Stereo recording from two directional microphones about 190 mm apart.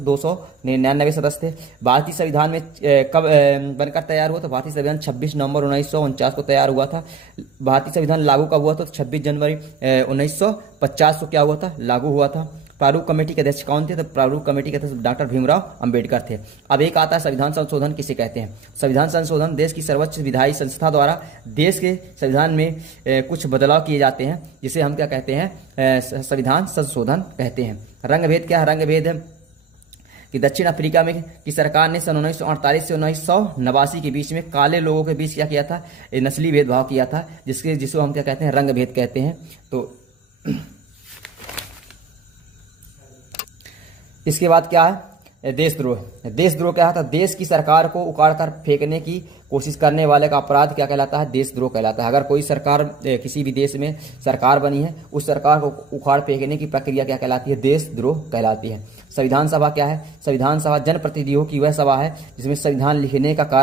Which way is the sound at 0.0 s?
20° right (ahead or behind).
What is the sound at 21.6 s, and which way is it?
Speech, 45° right (ahead or behind).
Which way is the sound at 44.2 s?
25° right (ahead or behind).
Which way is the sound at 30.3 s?
45° right (ahead or behind).